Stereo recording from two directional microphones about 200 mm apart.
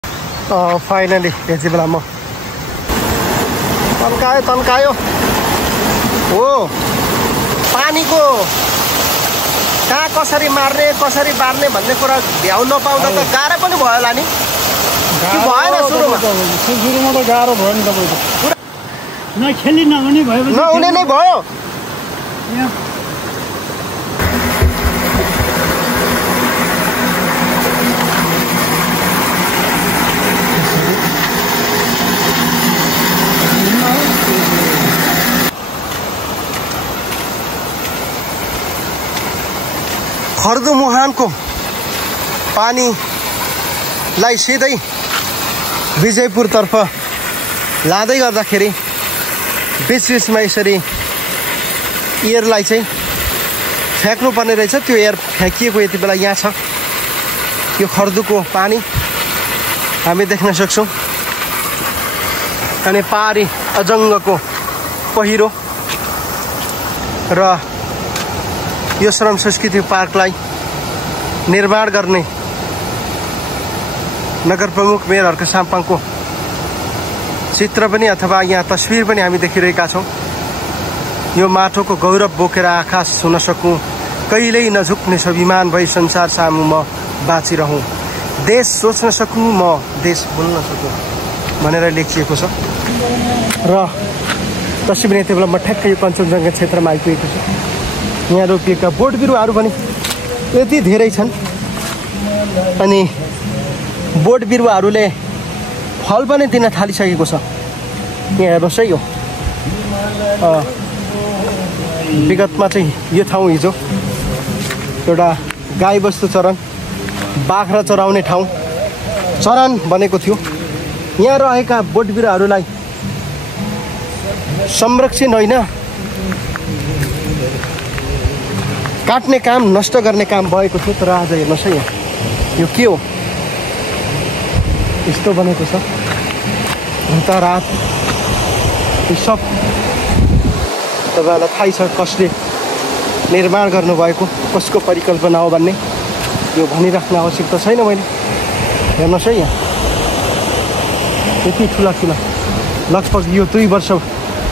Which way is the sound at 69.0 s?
10° right (ahead or behind).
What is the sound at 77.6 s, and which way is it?
A man's voice, 10° right (ahead or behind).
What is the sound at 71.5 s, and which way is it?
A man's voice, 5° right (ahead or behind).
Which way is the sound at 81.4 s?
10° right (ahead or behind).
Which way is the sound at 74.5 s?
15° right (ahead or behind).